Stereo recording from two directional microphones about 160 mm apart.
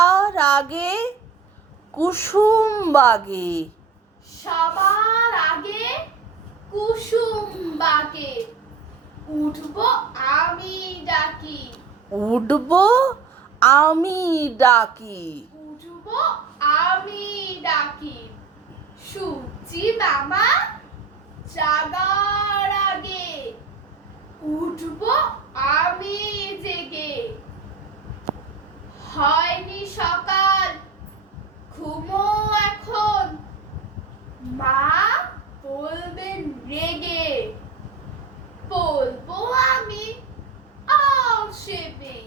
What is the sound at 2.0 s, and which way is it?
A child's voice, 15° left (ahead or behind).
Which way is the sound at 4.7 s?
15° left (ahead or behind).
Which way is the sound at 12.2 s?
10° left (ahead or behind).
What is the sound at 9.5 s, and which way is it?
A child's voice, 20° left (ahead or behind).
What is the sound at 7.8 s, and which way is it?
A child's voice, 20° left (ahead or behind).